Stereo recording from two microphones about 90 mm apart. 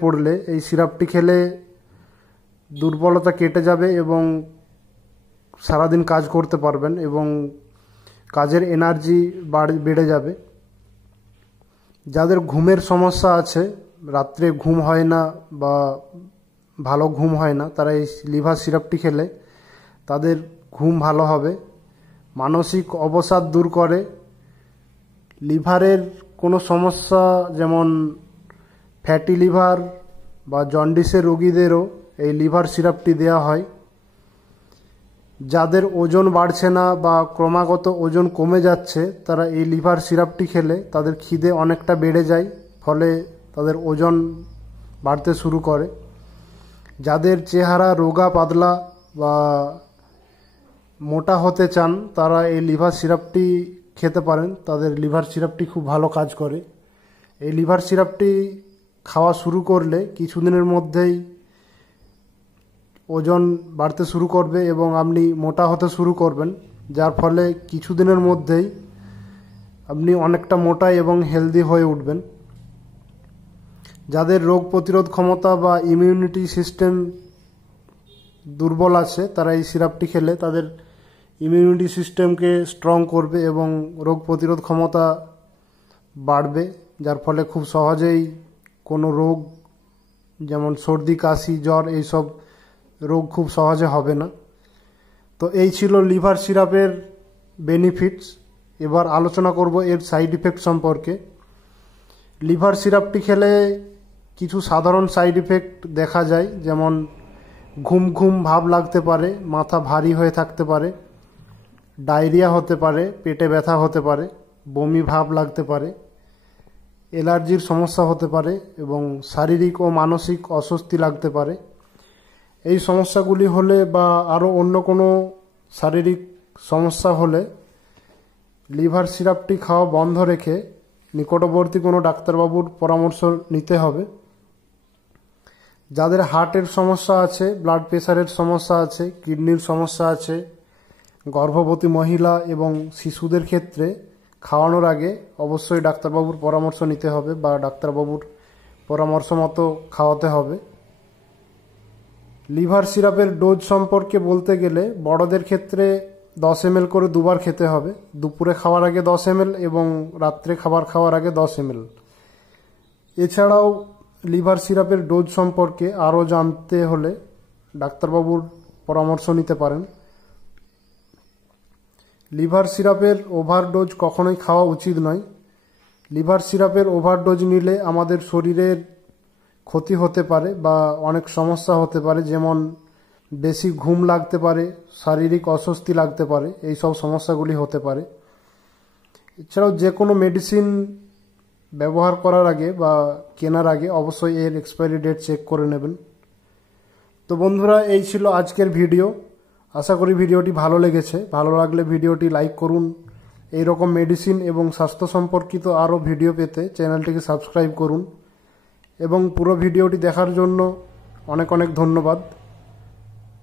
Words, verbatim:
পড়লে এই সিরাপটি খেলে দুর্বলতা কেটে যাবে এবং সারাদিন কাজ করতে পারবেন এবং কাজের এনার্জি বেড়ে যাবে। যাদের ঘুমের সমস্যা আছে, রাত্রে ঘুম হয় না বা ভালো ঘুম হয় না, তারা এই লিভার সিরাপটি খেলে তাদের ঘুম ভালো হবে। মানসিক অবসাদ দূর করে। লিভারের কোনো সমস্যা যেমন ফ্যাটি লিভার বা জন্ডিসের রোগীদেরও এই লিভার সিরাপটি দেওয়া হয়। যাদের ওজন বাড়ছে না বা ক্রমাগত ওজন কমে যাচ্ছে, তারা এই লিভার সিরাপটি খেলে তাদের খিদে অনেকটা বেড়ে যায়, ফলে তাদের ওজন বাড়তে শুরু করে। যাদের চেহারা রোগা পাতলা বা মোটা হতে চান, তারা এই লিভার সিরাপটি খেতে পারেন। তাদের লিভার সিরাপটি খুব ভালো কাজ করে। এই লিভার সিরাপটি খাওয়া শুরু করলে কিছুদিনের মধ্যেই ওজন বাড়তে শুরু করবে এবং আপনি মোটা হতে শুরু করবেন, যার ফলে কিছুদিনের মধ্যেই আপনি অনেকটা মোটা এবং হেলদি হয়ে উঠবেন। যাদের রোগ প্রতিরোধ ক্ষমতা বা ইমিউনিটি সিস্টেম দুর্বল আছে, তারা এই সিরাপটি খেলে তাদের ইমিউনিটি সিস্টেমকে স্ট্রং করবে এবং রোগ প্রতিরোধ ক্ষমতা বাড়বে, যার ফলে খুব সহজেই কোনো রোগ যেমন সর্দি কাশি জ্বর এইসব রোগ খুব সহজে হবে না। তো এই ছিল লিভার সিরাপের বেনিফিটস। এবার আলোচনা করব এর সাইড ইফেক্ট সম্পর্কে। লিভার সিরাপটি খেলে কিছু সাধারণ সাইড ইফেক্ট দেখা যায়, যেমন ঘুম ঘুম ভাব লাগতে পারে, মাথা ভারী হয়ে থাকতে পারে, ডায়রিয়া হতে পারে, পেটে ব্যথা হতে পারে, বমি ভাব লাগতে পারে, অ্যালার্জির সমস্যা হতে পারে এবং শারীরিক ও মানসিক অস্বস্তি লাগতে পারে। এই সমস্যাগুলি হলে বা আরও অন্য কোনো শারীরিক সমস্যা হলে লিভার সিরাপটি খাওয়া বন্ধ রেখে নিকটবর্তী কোনো ডাক্তারবাবুর পরামর্শ নিতে হবে। যাদের হার্টের সমস্যা আছে, ব্লাড প্রেশারের সমস্যা আছে, কিডনির সমস্যা আছে, গর্ভবতী মহিলা এবং শিশুদের ক্ষেত্রে খাওয়ানোর আগে অবশ্যই ডাক্তারবাবুর পরামর্শ নিতে হবে বা ডাক্তারবাবুর পরামর্শ মতো খাওয়াতে হবে। লিভার সিরাপের ডোজ সম্পর্কে বলতে গেলে বড়দের ক্ষেত্রে দশ এম এল করে দুবার খেতে হবে। দুপুরে খাওয়ার আগে দশ এম এল এবং রাত্রে খাবার খাওয়ার আগে দশ এম এল। এছাড়াও লিভার সিরাপের ডোজ সম্পর্কে আরও জানতে হলে ডাক্তারবাবুর পরামর্শ নিতে পারেন। লিভার সিরাপের ওভারডোজ কখনোই খাওয়া উচিত নয়। লিভার সিরাপের ওভারডোজ নিলে আমাদের শরীরের ক্ষতি হতে পারে বা অনেক সমস্যা হতে পারে, যেমন বেশি ঘুম লাগতে পারে, শারীরিক অস্বস্তি লাগতে পারে, এই সব সমস্যাগুলি হতে পারে। এছাড়াও যে কোনো মেডিসিন ব্যবহার করার আগে বা কেনার আগে অবশ্যই এর এক্সপায়ারি ডেট চেক করে নেবেন। তো বন্ধুরা, এই ছিল আজকের ভিডিও। আশা করি ভিডিওটি ভালো লেগেছে। ভালো লাগলে ভিডিওটি লাইক করুন। এই রকম মেডিসিন এবং স্বাস্থ্য সম্পর্কিত আরও ভিডিও পেতে চ্যানেলটিকে সাবস্ক্রাইব করুন এবং পুরো ভিডিওটি দেখার জন্য অনেক অনেক ধন্যবাদ।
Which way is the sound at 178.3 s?
30° left (ahead or behind).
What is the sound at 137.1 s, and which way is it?
Speech, 65° left (ahead or behind).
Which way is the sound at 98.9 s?
40° left (ahead or behind).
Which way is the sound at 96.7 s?
20° left (ahead or behind).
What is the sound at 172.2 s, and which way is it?
A man's voice, 50° left (ahead or behind).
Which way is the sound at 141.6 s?
90° left.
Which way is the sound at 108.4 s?
45° left (ahead or behind).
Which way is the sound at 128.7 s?
55° left (ahead or behind).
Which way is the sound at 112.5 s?
50° left (ahead or behind).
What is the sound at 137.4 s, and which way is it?
Speech, 50° left (ahead or behind).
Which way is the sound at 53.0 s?
30° left (ahead or behind).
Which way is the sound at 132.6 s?
65° left (ahead or behind).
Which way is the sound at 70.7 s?
Centre (ahead or behind).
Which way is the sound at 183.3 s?
15° right (ahead or behind).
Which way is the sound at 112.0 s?
40° left (ahead or behind).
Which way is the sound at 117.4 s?
50° left (ahead or behind).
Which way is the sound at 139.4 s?
25° left (ahead or behind).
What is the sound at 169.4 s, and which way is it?
A man's voice, 45° left (ahead or behind).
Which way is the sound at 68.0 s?
15° left (ahead or behind).